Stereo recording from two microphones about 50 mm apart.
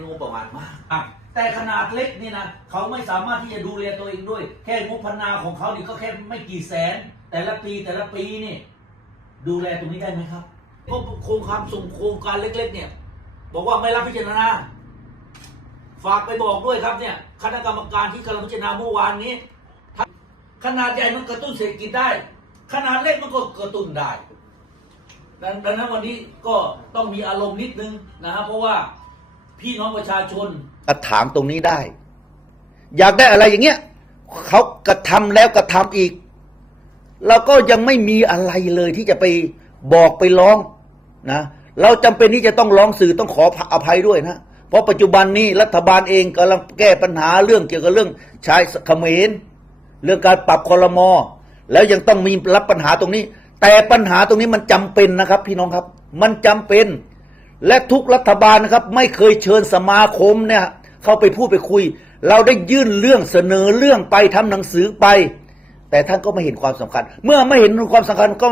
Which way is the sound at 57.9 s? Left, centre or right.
Left.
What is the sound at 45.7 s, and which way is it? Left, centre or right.
A man's voice, left.